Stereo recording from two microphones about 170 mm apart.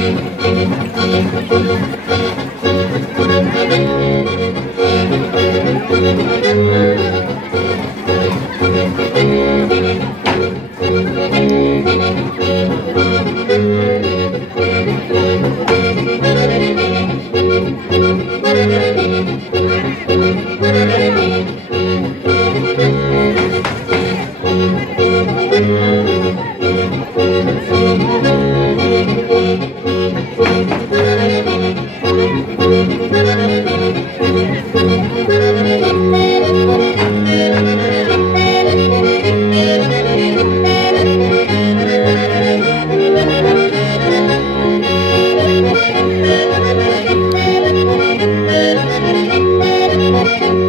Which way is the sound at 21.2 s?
35° left (ahead or behind).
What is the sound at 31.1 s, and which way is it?
Accordion, 35° left (ahead or behind).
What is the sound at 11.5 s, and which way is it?
Accordion, 35° left (ahead or behind).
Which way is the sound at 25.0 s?
35° left (ahead or behind).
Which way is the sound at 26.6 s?
35° left (ahead or behind).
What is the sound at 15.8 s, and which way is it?
Accordion, 40° left (ahead or behind).